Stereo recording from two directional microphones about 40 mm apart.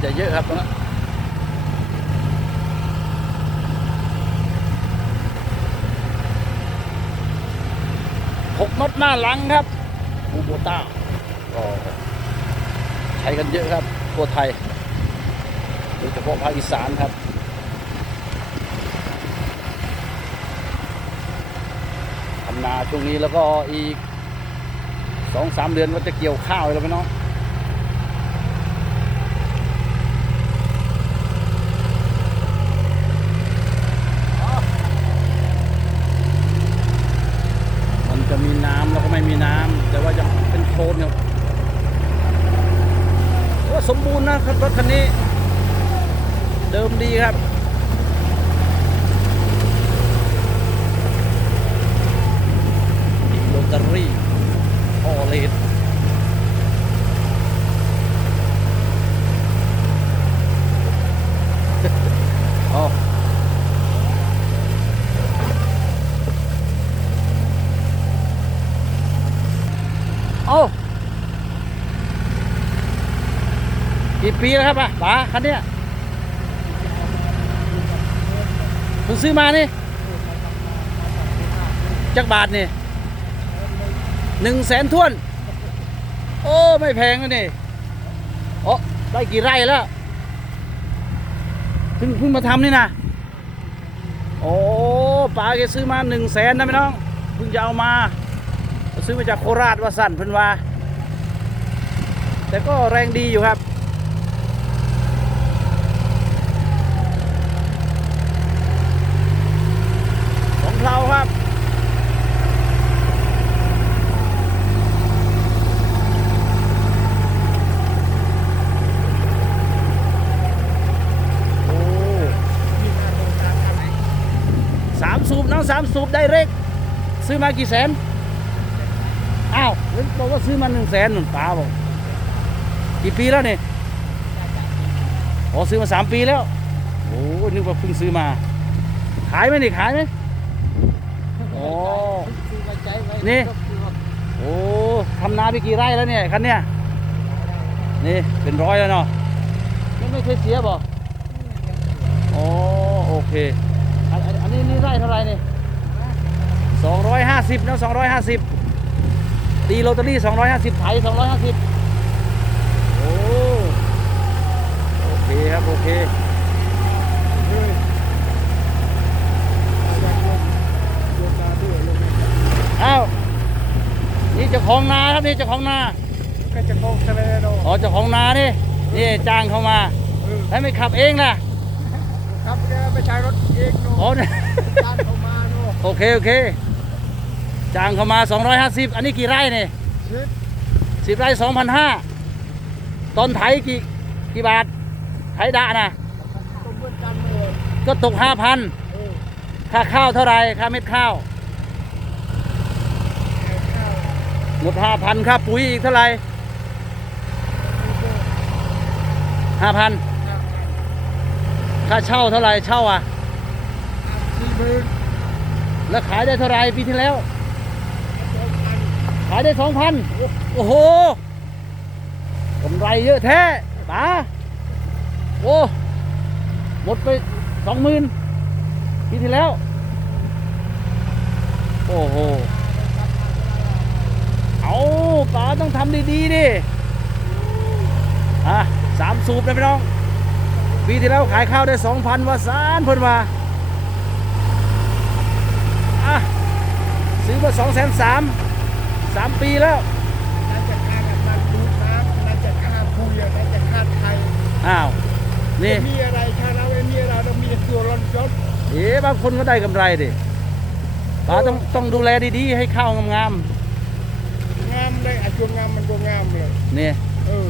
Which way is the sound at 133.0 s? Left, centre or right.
Centre.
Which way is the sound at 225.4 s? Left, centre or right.
Centre.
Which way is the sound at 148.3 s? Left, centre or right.
Centre.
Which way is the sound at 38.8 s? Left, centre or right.
Centre.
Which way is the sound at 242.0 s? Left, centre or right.
Right.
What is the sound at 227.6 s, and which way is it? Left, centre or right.
Speech, left.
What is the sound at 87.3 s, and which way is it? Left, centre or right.
Speech, right.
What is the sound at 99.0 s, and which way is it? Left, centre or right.
Speech, right.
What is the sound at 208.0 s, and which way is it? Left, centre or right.
Vehicle, centre.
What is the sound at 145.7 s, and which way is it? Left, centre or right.
Speech, centre.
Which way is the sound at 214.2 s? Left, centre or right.
Centre.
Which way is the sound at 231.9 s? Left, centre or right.
Centre.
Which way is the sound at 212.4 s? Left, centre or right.
Centre.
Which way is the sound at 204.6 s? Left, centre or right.
Left.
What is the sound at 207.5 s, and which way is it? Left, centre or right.
Vehicle, right.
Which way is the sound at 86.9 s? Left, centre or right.
Centre.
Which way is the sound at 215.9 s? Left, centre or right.
Centre.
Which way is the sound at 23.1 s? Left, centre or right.
Right.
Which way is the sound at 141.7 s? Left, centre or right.
Centre.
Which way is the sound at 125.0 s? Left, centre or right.
Centre.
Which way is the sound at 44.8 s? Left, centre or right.
Centre.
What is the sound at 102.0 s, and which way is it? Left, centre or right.
Speech, centre.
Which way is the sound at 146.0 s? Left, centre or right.
Left.